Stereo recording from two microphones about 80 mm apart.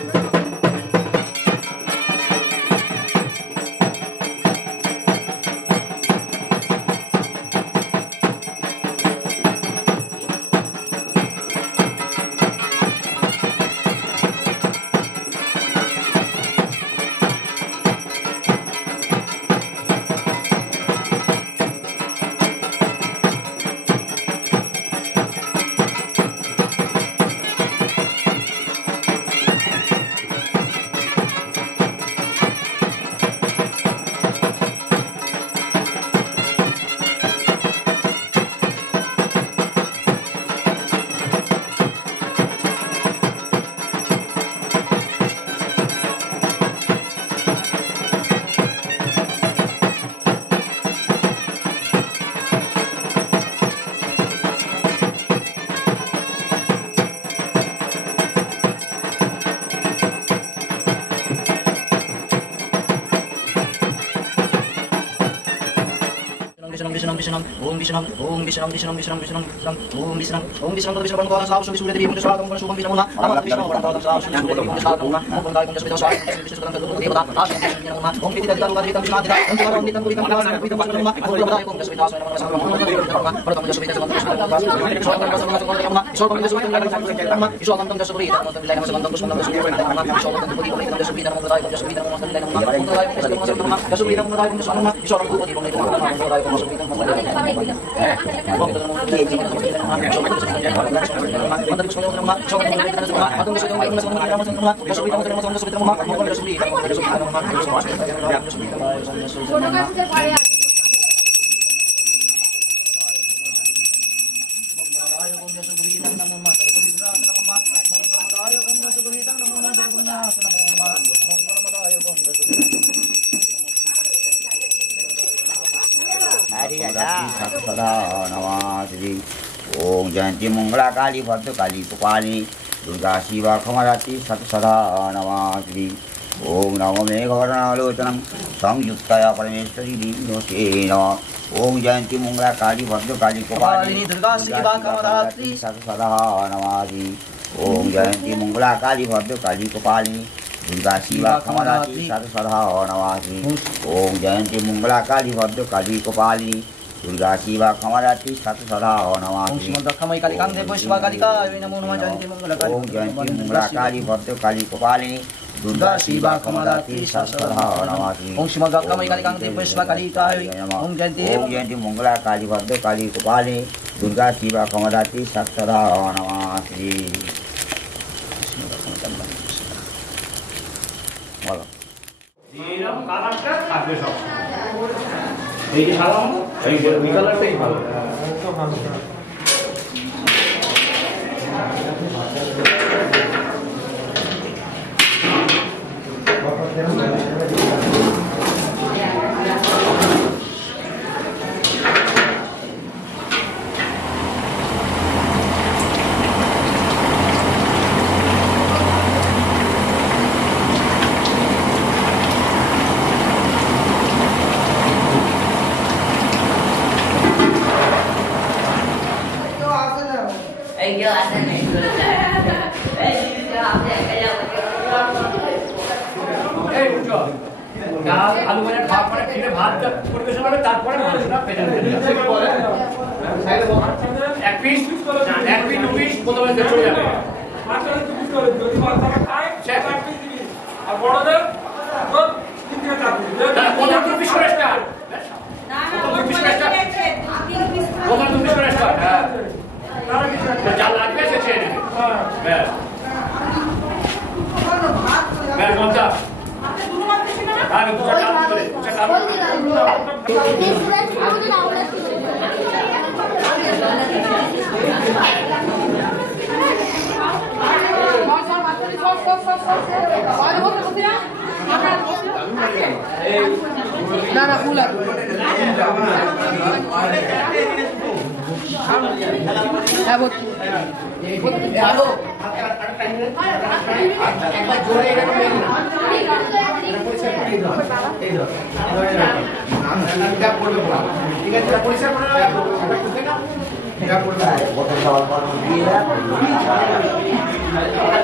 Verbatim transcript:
Om Vishnam, Om Vishnam, Om Vishnam, Vishnam, Vishnam, Vishnam, Vishnam, Om Vishnam, Om Vishnam, Om Vishnam, Om Vishnam, Om Vishnam, Om Vishnam, Om Vishnam, Om Vishnam, Om Vishnam, Om Vishnam, Om Vishnam, ओम जयंती मंगला काली भद्र काली कपाली दुर्गा शिवा खमराती सत सदा नमामि। ओम नमो मेघवर्णालोचनं संयुक्तया परमेश्वरी देवी ओम जयंती मंगला काली भद्र काली कपाली दुर्गा शिवा खमराती सत सदा नमामि। ओम जयंती मंगला काली भद्र काली कपाली दुर्गा शिवा खमराती सत सदा नमामि। ओम जयंती मंगला काली भद्र काली कपाली दुर्गा शिवा खमराती सत सदा नमामि। दक्षमयी काली कांदे पुष्पा कालिका नमो नमः। जयंती मंगला काली ओम जयंती मंगला काली भद्र काली कपालिनी दुर्गा शिवा खमराती सत सदा नमामि। ओम श्री दक्षमयी काली कांदे पुष्पा कालिका ओम जयंती ओम जयंती मंगला काली भद्र काली कपालिनी दुर्गा शिवा खमराती सत सदा नमामि। बोलो এরকম কালারটা থাকবে সব এই যে সাদা এই এই কালারটাই ভালো তো ভালো आलू बने भात पड़े फिर भात का परिवेशन वाले तार पड़े मालूम ना पेट में एक पीस एक पीस दो पीस बोतल में चढ़ जाए मात्र दो पीस करो जो बात का खाए छह आठ पीस दी और बड़ा दे तो कितने चार पीस बोतल दो पीस कर स्टार्ट ना ना दो पीस कर स्टार्ट तीन पीस बोतल दो पीस कर स्टार्ट हां चार लाख में से छह हां बस बस मजा আরে দুটো কাজ করে দুটো কাজ না না ফুল আছে হ্যাঁ বল হ্যালো একবার জোরে এটা বলেন এই ধর নামটা পড়বে বলা ঠিক আছে এটা পরিষ্কার করে রাখো এটা করতে না এটা পড়বে কত সওয়াল করব দিয়ে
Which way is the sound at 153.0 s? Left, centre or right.
Centre.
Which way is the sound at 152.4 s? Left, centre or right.
Centre.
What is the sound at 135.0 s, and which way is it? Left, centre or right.
Speech, centre.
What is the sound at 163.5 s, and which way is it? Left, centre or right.
Speech, left.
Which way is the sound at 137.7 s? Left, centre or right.
Centre.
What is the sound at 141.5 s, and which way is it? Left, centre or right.
Speech, centre.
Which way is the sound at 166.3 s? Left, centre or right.
Left.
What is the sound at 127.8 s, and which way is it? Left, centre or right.
Speech, left.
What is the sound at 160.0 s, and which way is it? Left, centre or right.
Speech, left.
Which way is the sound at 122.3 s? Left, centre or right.
Centre.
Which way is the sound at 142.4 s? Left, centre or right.
Centre.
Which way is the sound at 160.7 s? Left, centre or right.
Left.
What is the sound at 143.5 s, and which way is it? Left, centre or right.
Speech, centre.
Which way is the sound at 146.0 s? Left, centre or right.
Centre.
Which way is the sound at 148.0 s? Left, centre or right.
Centre.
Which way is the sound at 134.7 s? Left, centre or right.
Centre.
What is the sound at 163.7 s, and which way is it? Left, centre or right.
Speech, centre.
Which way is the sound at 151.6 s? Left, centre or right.
Left.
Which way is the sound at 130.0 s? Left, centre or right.
Centre.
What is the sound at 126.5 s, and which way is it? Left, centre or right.
Jingle bell, centre.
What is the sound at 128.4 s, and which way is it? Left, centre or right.
Pigeon, centre.